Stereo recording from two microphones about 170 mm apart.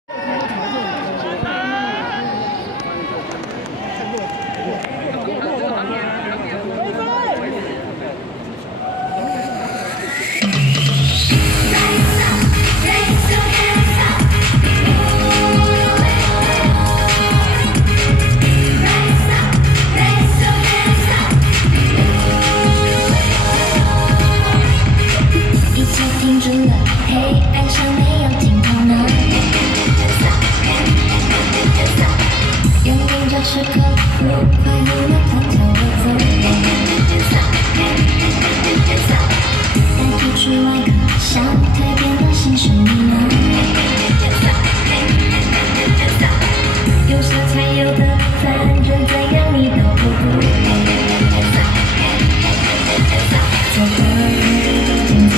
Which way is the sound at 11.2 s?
60° right (ahead or behind).